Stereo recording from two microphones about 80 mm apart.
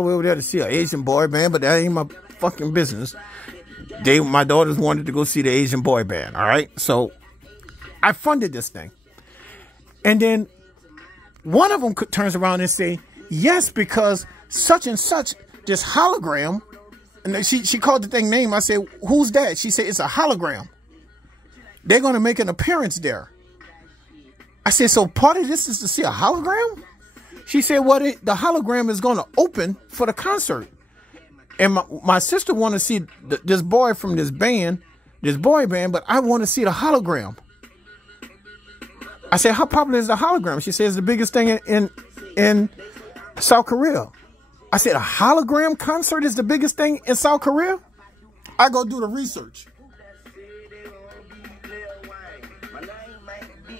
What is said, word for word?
over there to see an Asian boy band, but that ain't my fucking business. They, my daughters wanted to go see the Asian boy band, all right? So I funded this thing. And then one of them turns around and say, yes, because such and such, this hologram, and she, she called the thing name. I said, who's that? She said, it's a hologram. They're going to make an appearance there. I said, so part of this is to see a hologram? She said, well, it, the hologram is going to open for the concert. And my, my sister want to see the, this boy from this band, this boy band, but I want to see the hologram. I said, how popular is the hologram? She says, it's the biggest thing in, in, in South Korea. I said, a hologram concert is the biggest thing in South Korea? I go do the research.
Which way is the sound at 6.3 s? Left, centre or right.
Centre.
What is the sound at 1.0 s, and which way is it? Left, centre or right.
Speech, left.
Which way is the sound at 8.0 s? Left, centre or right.
Centre.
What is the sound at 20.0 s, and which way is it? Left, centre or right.
Speech, right.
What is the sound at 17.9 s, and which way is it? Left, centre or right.
Speech, right.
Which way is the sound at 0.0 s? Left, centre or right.
Left.